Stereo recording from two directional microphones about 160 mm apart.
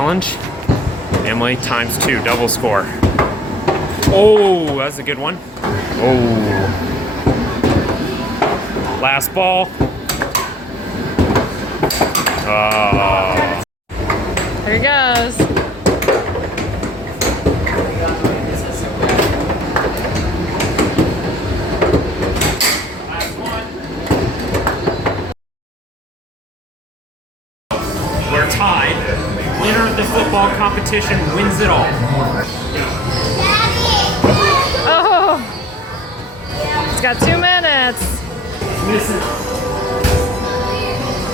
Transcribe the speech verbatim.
Challenge. Emily times two, double score. Oh, that's a good one. Oh. Last ball. Oh. Here it goes. Last one. We're tied. Winner of the football competition wins it all. Oh. It's got two minutes. Listen.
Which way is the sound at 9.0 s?
15° left (ahead or behind).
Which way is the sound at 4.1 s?
15° left (ahead or behind).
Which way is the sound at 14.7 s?
25° left (ahead or behind).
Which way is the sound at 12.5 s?
15° left (ahead or behind).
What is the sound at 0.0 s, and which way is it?
Speech, 5° left (ahead or behind).